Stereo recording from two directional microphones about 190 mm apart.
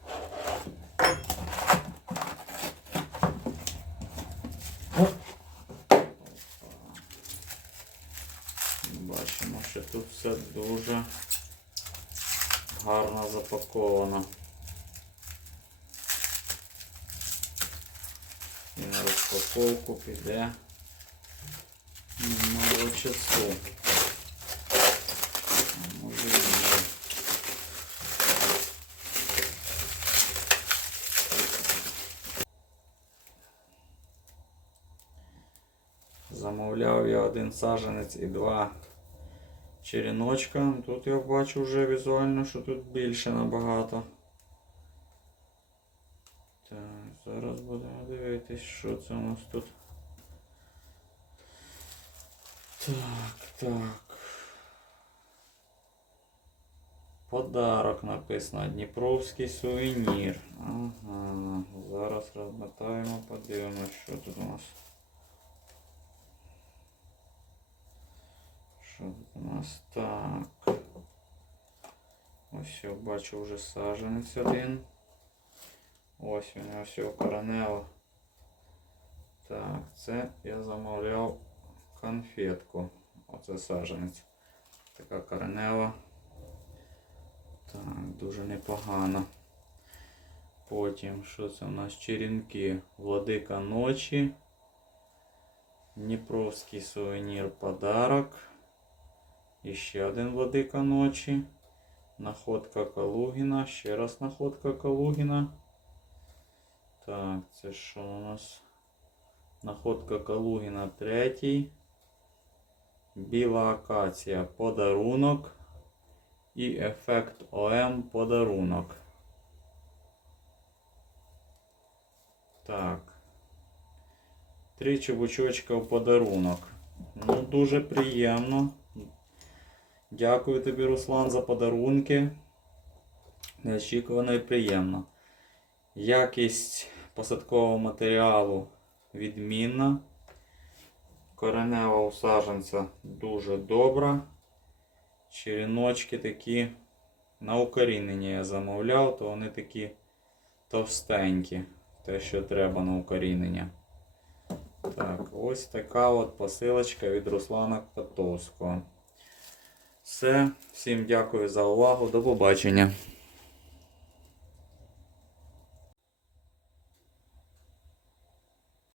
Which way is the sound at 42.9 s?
45° right (ahead or behind).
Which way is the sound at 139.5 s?
40° right (ahead or behind).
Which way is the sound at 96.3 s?
45° right (ahead or behind).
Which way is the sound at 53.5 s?
40° right (ahead or behind).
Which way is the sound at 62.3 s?
45° right (ahead or behind).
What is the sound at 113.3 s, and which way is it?
Speech, 45° right (ahead or behind).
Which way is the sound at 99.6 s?
45° right (ahead or behind).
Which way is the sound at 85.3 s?
50° right (ahead or behind).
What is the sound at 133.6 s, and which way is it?
Speech, 40° right (ahead or behind).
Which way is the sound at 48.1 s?
45° right (ahead or behind).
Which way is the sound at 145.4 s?
45° right (ahead or behind).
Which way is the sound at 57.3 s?
40° right (ahead or behind).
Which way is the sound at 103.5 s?
45° right (ahead or behind).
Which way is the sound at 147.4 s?
40° right (ahead or behind).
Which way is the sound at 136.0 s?
45° right (ahead or behind).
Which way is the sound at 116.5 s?
45° right (ahead or behind).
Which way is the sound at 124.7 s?
45° right (ahead or behind).